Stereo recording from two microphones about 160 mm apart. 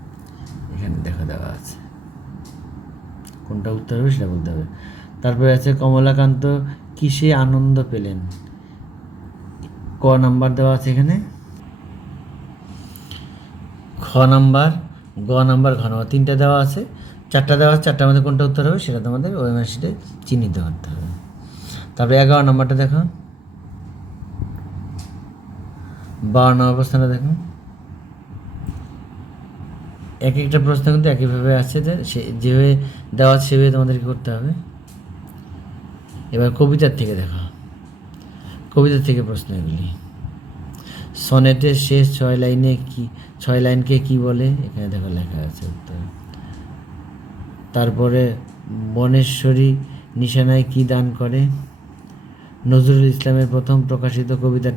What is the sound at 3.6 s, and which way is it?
Speech, 45° left (ahead or behind).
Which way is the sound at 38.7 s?
50° left (ahead or behind).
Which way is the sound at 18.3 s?
40° left (ahead or behind).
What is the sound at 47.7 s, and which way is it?
A man's voice, 50° left (ahead or behind).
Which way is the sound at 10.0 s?
45° left (ahead or behind).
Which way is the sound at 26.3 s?
45° left (ahead or behind).